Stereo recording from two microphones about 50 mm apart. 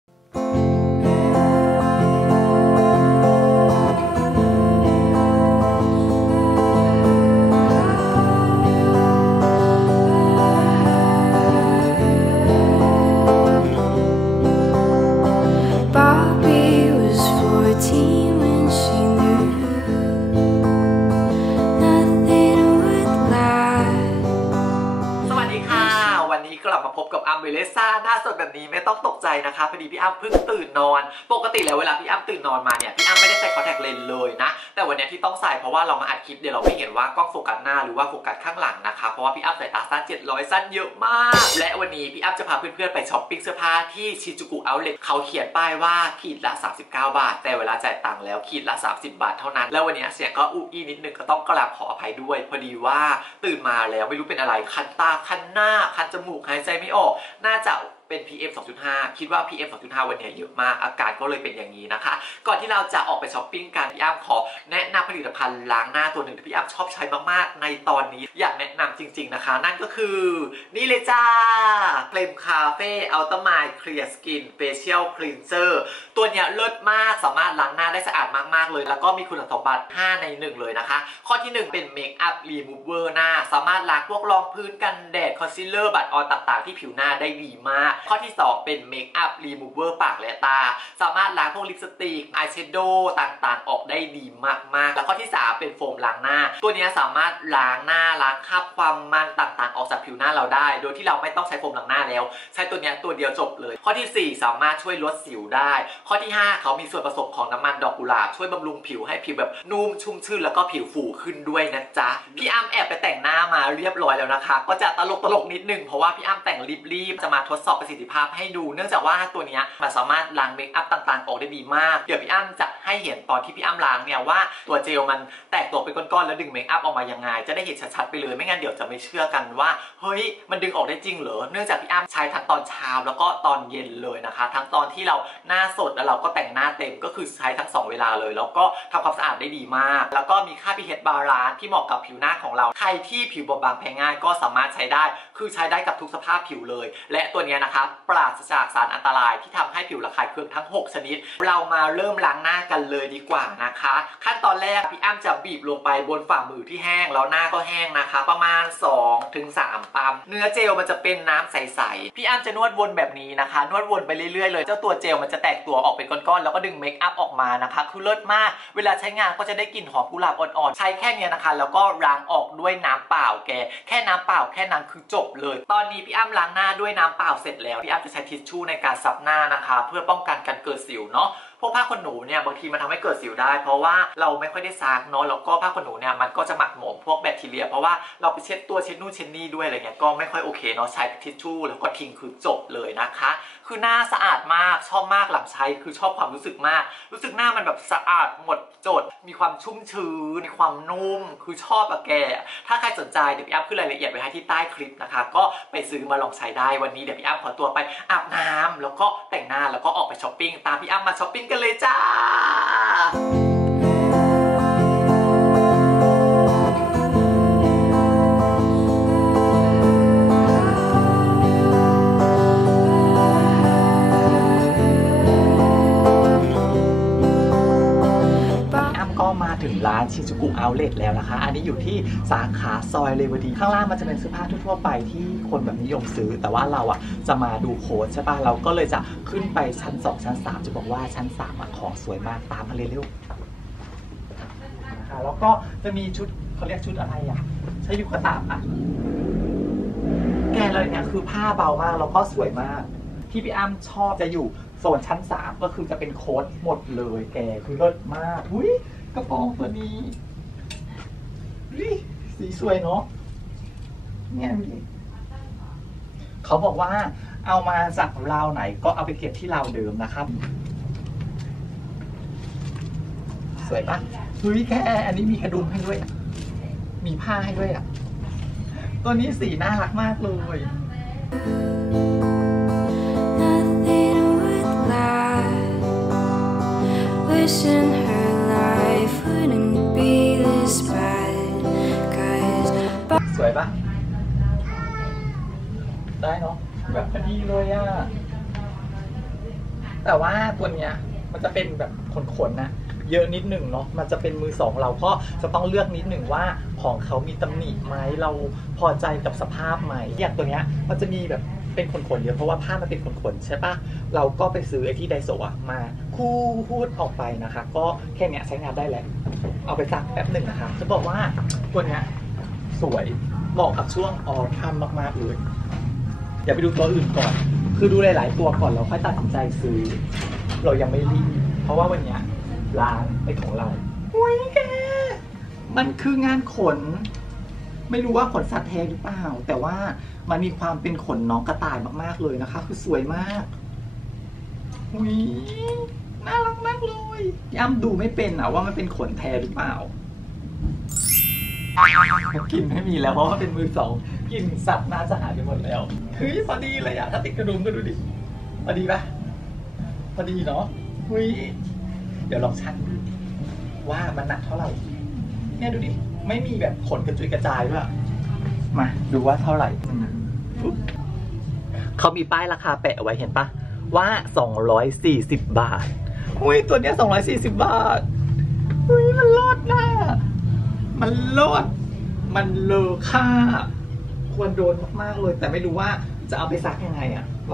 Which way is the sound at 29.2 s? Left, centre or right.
Centre.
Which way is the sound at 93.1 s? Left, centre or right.
Centre.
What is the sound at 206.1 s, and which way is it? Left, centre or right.
Speech, centre.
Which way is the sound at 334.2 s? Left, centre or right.
Centre.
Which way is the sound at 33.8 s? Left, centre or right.
Centre.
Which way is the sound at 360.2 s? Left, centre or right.
Centre.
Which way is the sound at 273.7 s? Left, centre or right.
Centre.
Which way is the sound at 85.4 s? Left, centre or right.
Centre.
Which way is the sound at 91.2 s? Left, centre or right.
Centre.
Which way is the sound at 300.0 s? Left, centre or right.
Centre.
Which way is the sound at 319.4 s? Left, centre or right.
Centre.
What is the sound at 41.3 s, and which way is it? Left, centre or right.
Speech, centre.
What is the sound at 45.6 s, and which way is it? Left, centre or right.
Speech, right.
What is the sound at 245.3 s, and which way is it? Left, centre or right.
Speech, centre.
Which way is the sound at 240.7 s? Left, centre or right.
Centre.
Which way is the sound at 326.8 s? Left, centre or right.
Left.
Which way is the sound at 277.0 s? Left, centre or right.
Centre.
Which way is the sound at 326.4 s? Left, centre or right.
Centre.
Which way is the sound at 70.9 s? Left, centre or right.
Centre.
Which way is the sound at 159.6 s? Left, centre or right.
Centre.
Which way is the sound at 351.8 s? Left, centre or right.
Centre.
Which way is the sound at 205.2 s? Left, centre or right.
Centre.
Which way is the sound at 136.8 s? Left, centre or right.
Centre.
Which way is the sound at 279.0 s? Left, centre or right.
Centre.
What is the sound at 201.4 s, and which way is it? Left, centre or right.
Speech, centre.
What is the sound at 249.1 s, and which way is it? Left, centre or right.
Vehicle, centre.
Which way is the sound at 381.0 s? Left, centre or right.
Centre.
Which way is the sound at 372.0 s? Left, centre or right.
Left.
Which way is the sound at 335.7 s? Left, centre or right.
Centre.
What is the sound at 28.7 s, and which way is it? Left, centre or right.
Speech, right.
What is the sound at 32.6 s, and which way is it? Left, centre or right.
Speech, centre.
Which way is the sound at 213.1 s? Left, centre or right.
Centre.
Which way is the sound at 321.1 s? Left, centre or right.
Centre.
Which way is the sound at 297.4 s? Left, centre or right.
Centre.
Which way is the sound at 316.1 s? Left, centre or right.
Centre.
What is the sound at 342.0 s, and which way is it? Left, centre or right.
A woman's voice, centre.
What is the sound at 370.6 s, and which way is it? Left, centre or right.
Speech, centre.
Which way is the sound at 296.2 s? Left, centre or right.
Centre.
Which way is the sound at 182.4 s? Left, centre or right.
Centre.